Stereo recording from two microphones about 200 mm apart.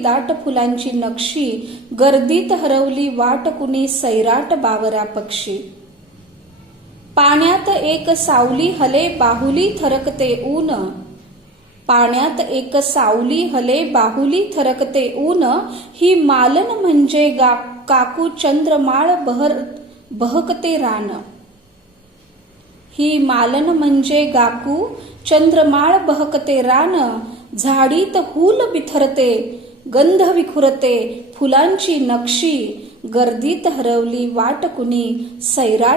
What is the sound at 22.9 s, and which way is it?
A woman's voice, 30° right (ahead or behind).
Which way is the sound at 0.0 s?
30° right (ahead or behind).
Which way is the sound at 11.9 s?
30° right (ahead or behind).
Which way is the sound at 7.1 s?
30° right (ahead or behind).